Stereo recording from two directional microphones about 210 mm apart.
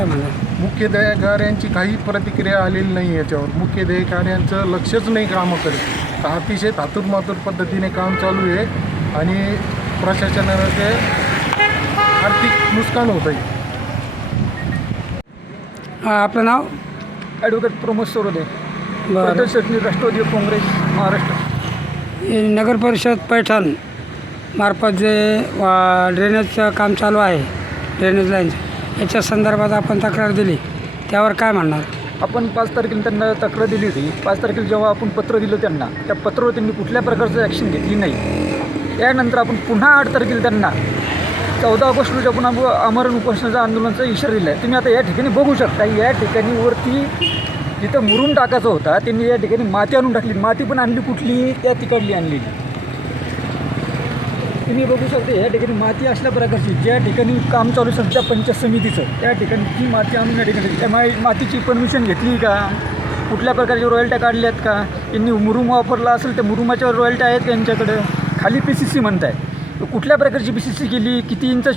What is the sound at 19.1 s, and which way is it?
Speech, centre (ahead or behind).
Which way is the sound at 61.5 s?
15° right (ahead or behind).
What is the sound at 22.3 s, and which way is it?
Speech, 5° left (ahead or behind).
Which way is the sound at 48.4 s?
5° left (ahead or behind).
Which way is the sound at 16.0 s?
5° left (ahead or behind).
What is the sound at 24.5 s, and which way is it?
Speech, 5° left (ahead or behind).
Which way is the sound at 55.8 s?
45° left (ahead or behind).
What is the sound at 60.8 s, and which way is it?
Speech, 35° right (ahead or behind).